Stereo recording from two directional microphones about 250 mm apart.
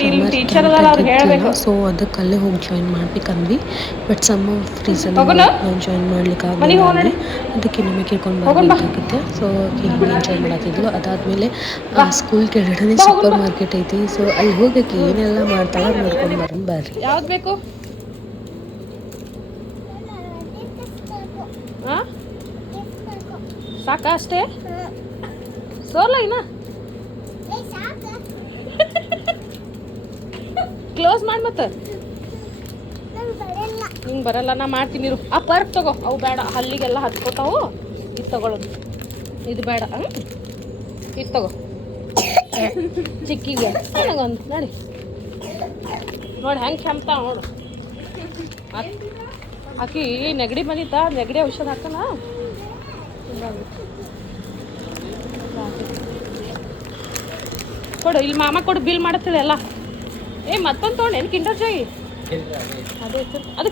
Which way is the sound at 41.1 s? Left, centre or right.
Centre.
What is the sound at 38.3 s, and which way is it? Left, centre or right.
Speech, centre.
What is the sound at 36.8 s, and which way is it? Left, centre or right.
Speech, centre.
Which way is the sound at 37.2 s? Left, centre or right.
Centre.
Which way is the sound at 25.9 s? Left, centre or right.
Centre.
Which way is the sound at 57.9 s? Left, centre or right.
Centre.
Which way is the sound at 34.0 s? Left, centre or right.
Centre.